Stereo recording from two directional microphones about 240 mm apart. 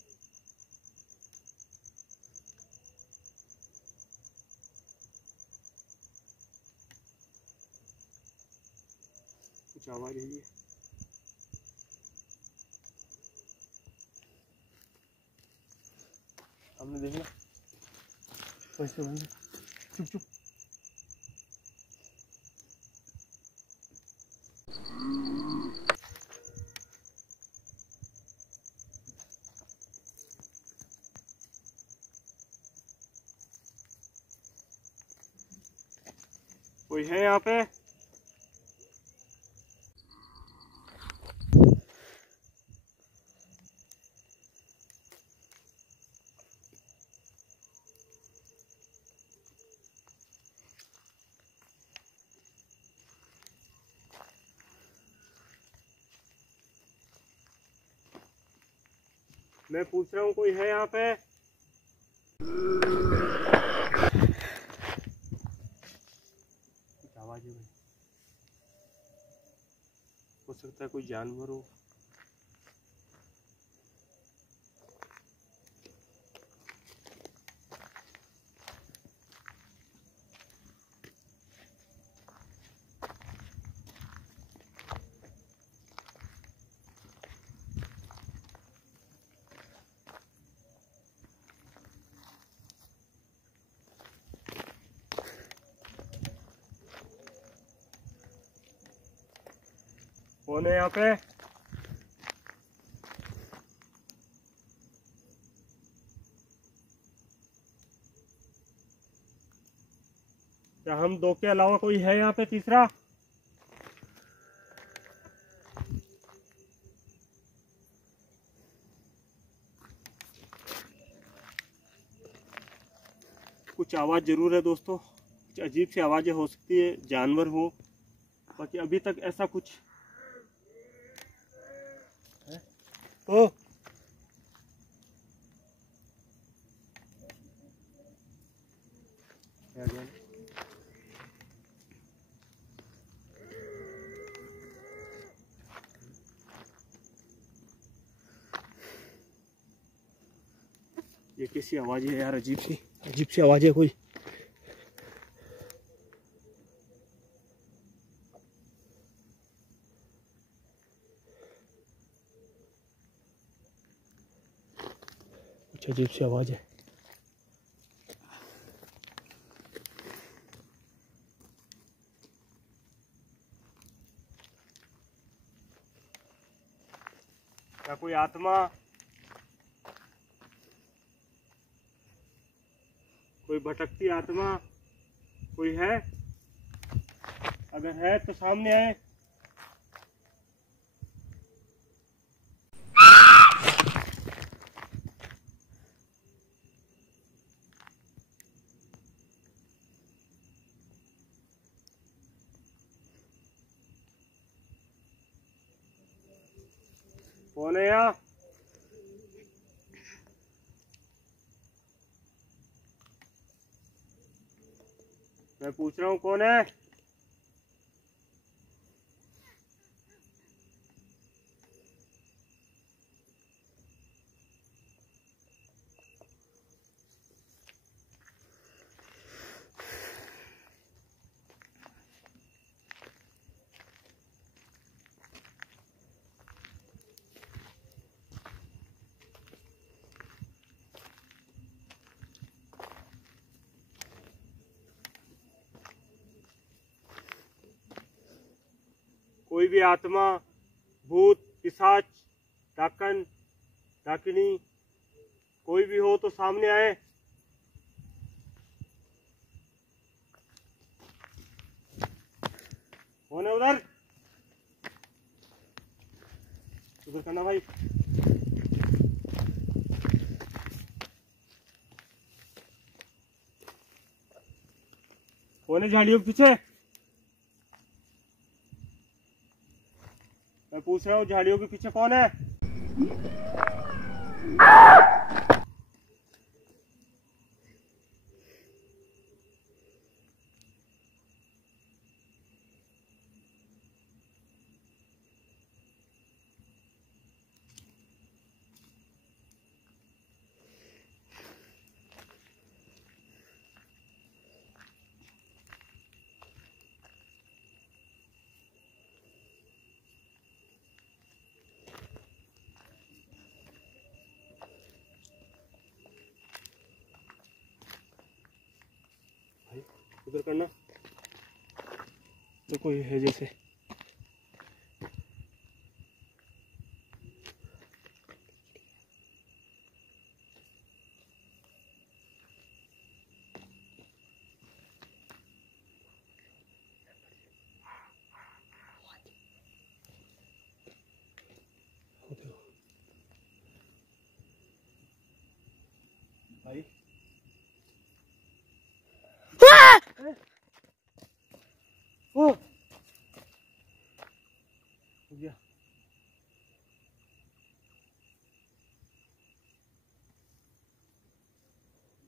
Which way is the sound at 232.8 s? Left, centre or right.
Centre.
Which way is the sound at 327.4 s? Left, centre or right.
Centre.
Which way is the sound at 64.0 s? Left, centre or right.
Centre.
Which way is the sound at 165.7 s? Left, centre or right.
Right.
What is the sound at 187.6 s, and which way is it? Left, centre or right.
Speech, right.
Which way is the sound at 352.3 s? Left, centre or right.
Centre.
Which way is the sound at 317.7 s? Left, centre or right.
Centre.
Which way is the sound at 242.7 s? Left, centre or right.
Centre.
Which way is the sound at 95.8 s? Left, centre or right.
Centre.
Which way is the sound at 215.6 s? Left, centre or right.
Centre.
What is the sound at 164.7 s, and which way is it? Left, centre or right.
Biting, centre.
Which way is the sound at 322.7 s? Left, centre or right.
Right.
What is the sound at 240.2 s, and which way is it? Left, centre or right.
Walk, centre.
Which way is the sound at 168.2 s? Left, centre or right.
Centre.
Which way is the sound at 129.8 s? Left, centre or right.
Left.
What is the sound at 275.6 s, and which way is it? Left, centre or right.
Speech, right.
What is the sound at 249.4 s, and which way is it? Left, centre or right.
Speech, centre.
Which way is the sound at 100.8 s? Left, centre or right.
Centre.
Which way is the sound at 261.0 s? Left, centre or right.
Centre.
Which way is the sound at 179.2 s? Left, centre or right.
Centre.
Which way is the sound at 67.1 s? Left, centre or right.
Centre.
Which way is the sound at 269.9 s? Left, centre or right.
Centre.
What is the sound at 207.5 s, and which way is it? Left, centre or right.
Speech, centre.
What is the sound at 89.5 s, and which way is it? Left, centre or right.
Walk, centre.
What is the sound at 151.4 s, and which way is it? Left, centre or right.
Speech, centre.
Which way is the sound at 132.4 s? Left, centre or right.
Centre.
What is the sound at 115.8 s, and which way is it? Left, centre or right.
Walk, centre.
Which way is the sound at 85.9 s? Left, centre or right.
Centre.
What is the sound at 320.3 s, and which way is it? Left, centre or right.
Speech, right.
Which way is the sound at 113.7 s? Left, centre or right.
Centre.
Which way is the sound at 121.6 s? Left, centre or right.
Centre.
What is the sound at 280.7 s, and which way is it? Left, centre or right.
Speech, right.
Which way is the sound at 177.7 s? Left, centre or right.
Centre.